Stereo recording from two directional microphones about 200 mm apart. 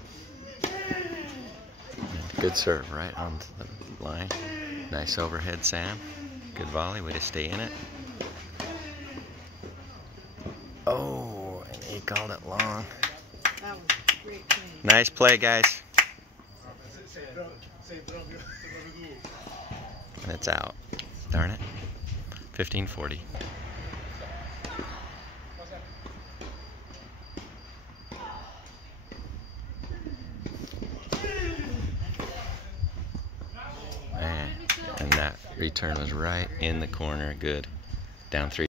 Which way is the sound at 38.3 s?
Centre (ahead or behind).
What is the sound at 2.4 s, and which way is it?
Speech, 20° right (ahead or behind).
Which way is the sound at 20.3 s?
15° right (ahead or behind).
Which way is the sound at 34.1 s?
15° right (ahead or behind).